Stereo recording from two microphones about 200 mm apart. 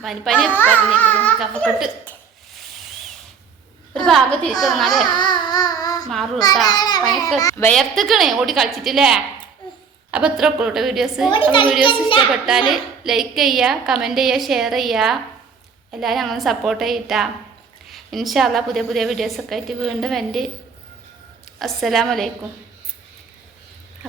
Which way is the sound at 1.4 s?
5° right (ahead or behind).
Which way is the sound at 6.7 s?
20° left (ahead or behind).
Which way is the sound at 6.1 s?
Centre (ahead or behind).